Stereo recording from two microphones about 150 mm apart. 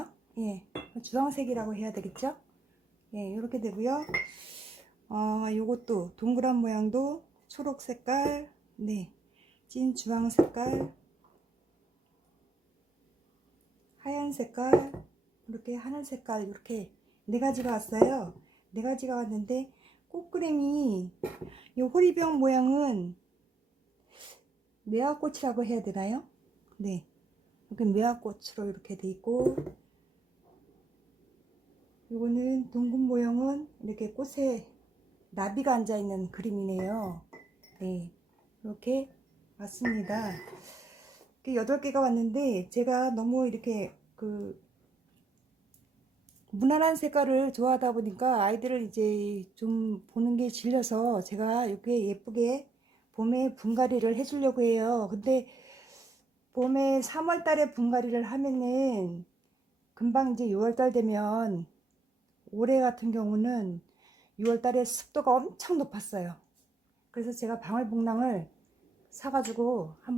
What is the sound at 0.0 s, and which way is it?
Speech, 15° right (ahead or behind).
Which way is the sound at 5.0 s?
45° right (ahead or behind).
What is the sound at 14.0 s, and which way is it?
A woman's voice, 35° right (ahead or behind).